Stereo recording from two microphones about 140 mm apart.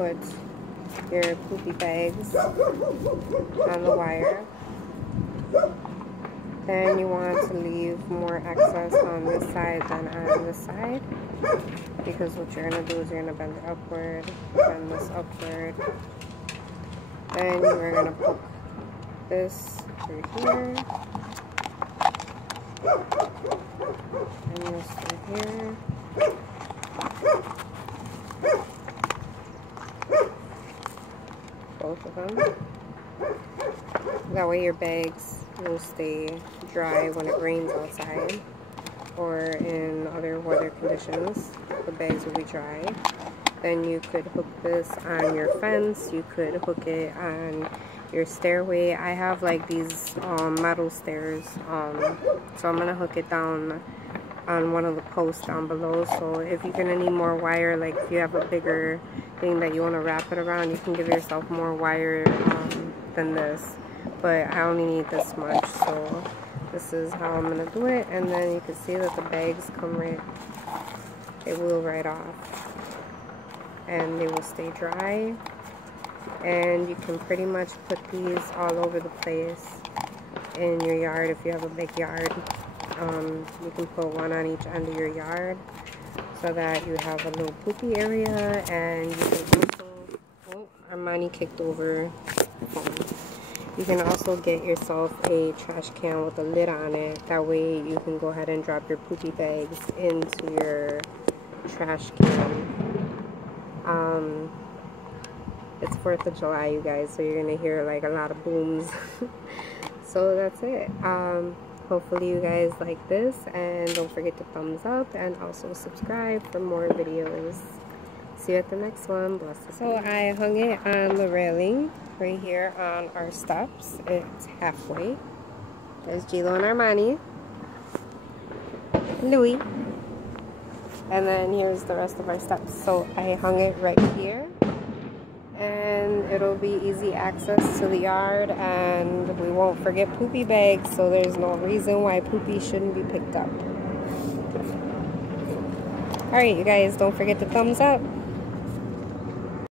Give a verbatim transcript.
Put your poopy bags on the wire. Then you want to leave more excess on this side than on this side, because what you're going to do is you're going to bend it upward, bend this upward. Then you're going to poke this through here, and this through here. Both of them. That way your bags will stay dry when it rains outside, or in other weather conditions, the bags will be dry. Then you could hook this on your fence, you could hook it on your stairway. I have like these um, metal stairs, um, so I'm going to hook it down on one of the posts down below. So if you're going to need more wire, like if you have a bigger thing that you want to wrap it around, you can give yourself more wire um, than this. But I only need this much, so this is how I'm going to do it. And then you can see that the bags come right, they will right off, and they will stay dry. And you can pretty much put these all over the place in your yard if you have a big yard. Um, you can put one on each end of your yard so that you have a little poopy area. And you can also, oh, Armani kicked over the phone. You can also get yourself a trash can with a lid on it. That way you can go ahead and drop your poopy bags into your trash can. Um, it's fourth of July, you guys, so you're going to hear like a lot of booms. So that's it. Um, hopefully you guys like this, and don't forget to thumbs up and also subscribe for more videos. See you at the next one. Bless us. So I hung it on the railing right here on our steps. It's halfway. There's Gilo and Armani, Louis, and then here's the rest of our steps. So I hung it right here, and it'll be easy access to the yard, and we won't forget poopy bags, so there's no reason why poopy shouldn't be picked up. Alright, you guys, don't forget to thumbs up.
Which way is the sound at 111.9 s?
15° right (ahead or behind).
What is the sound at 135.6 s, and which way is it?
Speech, 15° left (ahead or behind).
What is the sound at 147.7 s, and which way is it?
Speech, 55° left (ahead or behind).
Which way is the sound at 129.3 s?
40° left (ahead or behind).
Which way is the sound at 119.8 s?
60° left (ahead or behind).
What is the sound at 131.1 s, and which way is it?
A woman's voice, 40° left (ahead or behind).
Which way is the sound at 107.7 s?
15° right (ahead or behind).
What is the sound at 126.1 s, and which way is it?
Speech, 25° left (ahead or behind).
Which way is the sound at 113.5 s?
20° right (ahead or behind).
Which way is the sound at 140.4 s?
50° left (ahead or behind).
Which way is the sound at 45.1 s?
10° right (ahead or behind).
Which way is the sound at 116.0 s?
30° right (ahead or behind).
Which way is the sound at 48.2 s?
15° right (ahead or behind).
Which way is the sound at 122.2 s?
90° left.